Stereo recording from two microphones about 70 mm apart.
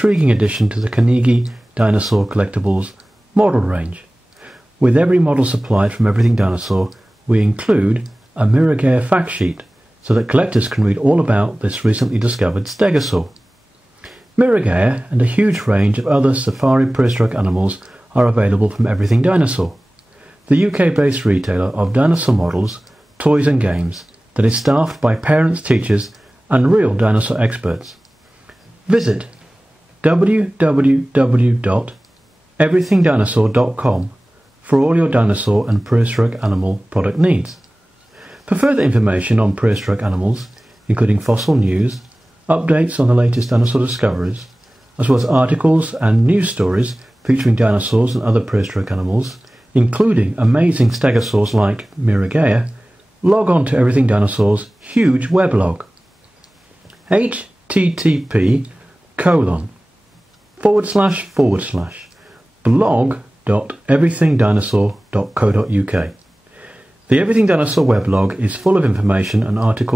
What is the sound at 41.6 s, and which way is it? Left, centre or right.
Speech, centre.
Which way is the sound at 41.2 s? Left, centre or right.
Centre.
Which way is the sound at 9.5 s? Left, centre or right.
Centre.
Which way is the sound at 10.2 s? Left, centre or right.
Centre.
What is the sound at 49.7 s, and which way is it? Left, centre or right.
Speech, centre.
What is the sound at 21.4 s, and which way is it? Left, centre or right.
Speech, centre.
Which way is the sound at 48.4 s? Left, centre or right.
Centre.